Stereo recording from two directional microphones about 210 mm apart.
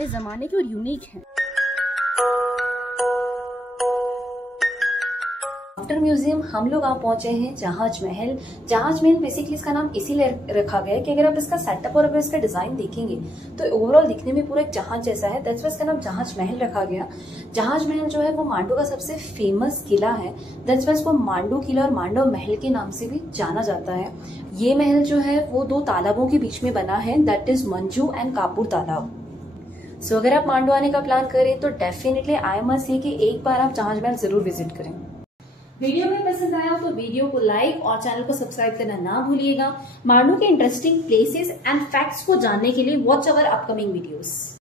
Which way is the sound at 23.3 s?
5° right (ahead or behind).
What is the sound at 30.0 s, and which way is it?
A woman's voice, centre (ahead or behind).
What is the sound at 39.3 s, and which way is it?
A woman's voice, 50° left (ahead or behind).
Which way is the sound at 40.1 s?
40° left (ahead or behind).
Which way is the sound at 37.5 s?
40° left (ahead or behind).